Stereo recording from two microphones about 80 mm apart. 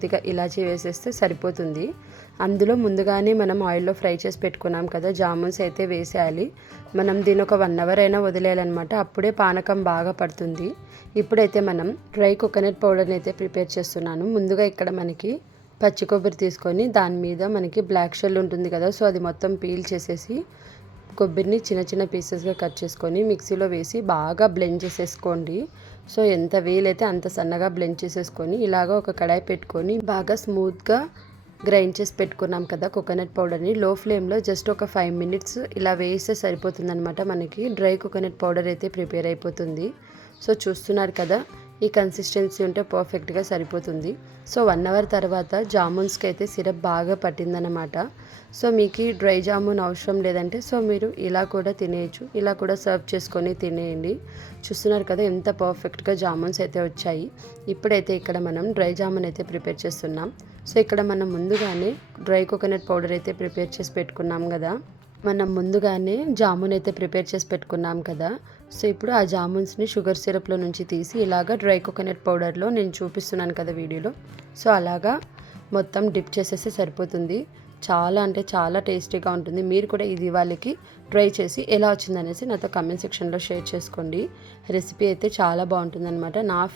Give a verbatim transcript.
కొద్దిగా ఇలాచీ వేసేస్తే సరిపోతుంది. అందులో ముందుగానే మనం ఆయిల్లో ఫ్రై చేసి పెట్టుకున్నాం కదా జామున్స్ అయితే వేసేయాలి. మనం దీని ఒక వన్ అవర్ అయినా వదిలేయాలన్నమాట, అప్పుడే పానకం బాగా పడుతుంది. ఇప్పుడైతే మనం డ్రై కోకోనట్ పౌడర్ని అయితే ప్రిపేర్ చేస్తున్నాను. ముందుగా ఇక్కడ మనకి పచ్చి కొబ్బరి తీసుకొని దాని మీద మనకి బ్లాక్ షెల్ ఉంటుంది కదా, సో అది మొత్తం పీల్ చేసేసి కొబ్బరిని చిన్న చిన్న పీసెస్గా కట్ చేసుకొని మిక్సీలో వేసి బాగా బ్లెండ్ చేసేసుకోండి. సో ఎంత వీలైతే అంత సన్నగా బ్లెండ్ చేసేసుకొని ఇలాగ ఒక కడాయి పెట్టుకొని బాగా స్మూత్గా గ్రైండ్ చేసి పెట్టుకున్నాం కదా కోకోనట్ పౌడర్ని లో ఫ్లేమ్లో జస్ట్ ఒక ఫైవ్ మినిట్స్ ఇలా వేస్తే సరిపోతుంది అనమాట. మనకి డ్రై కోకోనట్ పౌడర్ అయితే ప్రిపేర్ అయిపోతుంది. సో చూస్తున్నారు కదా, ఈ కన్సిస్టెన్సీ ఉంటే పర్ఫెక్ట్గా సరిపోతుంది. సో వన్ అవర్ తర్వాత జామున్స్కి అయితే సిరప్ బాగా పట్టిందనమాట. సో మీకు డ్రై జామున్ అవసరం లేదంటే సో మీరు ఇలా కూడా తినేయచ్చు, ఇలా కూడా సర్వ్ చేసుకొని తినేయండి. చూస్తున్నారు కదా ఎంత పర్ఫెక్ట్గా జామున్స్ అయితే వచ్చాయి. ఇప్పుడైతే ఇక్కడ మనం డ్రై జామున్ అయితే ప్రిపేర్ చేస్తున్నాం. సో ఇక్కడ మనం ముందుగానే డ్రై కోకోనట్ పౌడర్ అయితే ప్రిపేర్ చేసి పెట్టుకున్నాం కదా, మనం ముందుగానే జామున్ అయితే ప్రిపేర్ చేసి పెట్టుకున్నాం కదా. సో ఇప్పుడు ఆ జామున్స్ని షుగర్ సిరప్లో నుంచి తీసి ఇలాగా డ్రై కోకోనట్ పౌడర్లో నేను చూపిస్తున్నాను కదా వీడియోలో, సో అలాగా మొత్తం డిప్ చేసేస్తే సరిపోతుంది. చాలా అంటే చాలా టేస్టీగా ఉంటుంది. మీరు కూడా ఇది వాళ్ళకి ట్రై చేసి ఎలా వచ్చిందనేసి నాతో కమెంట్ సెక్షన్లో షేర్ చేసుకోండి. రెసిపీ అయితే చాలా బాగుంటుందన్నమాట. నా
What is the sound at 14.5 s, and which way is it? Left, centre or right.
A woman's voice, right.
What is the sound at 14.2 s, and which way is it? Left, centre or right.
A woman's voice, right.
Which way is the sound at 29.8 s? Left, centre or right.
Right.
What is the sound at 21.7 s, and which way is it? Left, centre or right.
A woman's voice, right.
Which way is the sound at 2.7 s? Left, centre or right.
Right.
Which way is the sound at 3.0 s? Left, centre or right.
Right.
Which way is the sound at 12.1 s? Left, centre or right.
Right.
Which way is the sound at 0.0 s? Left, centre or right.
Right.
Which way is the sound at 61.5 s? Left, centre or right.
Right.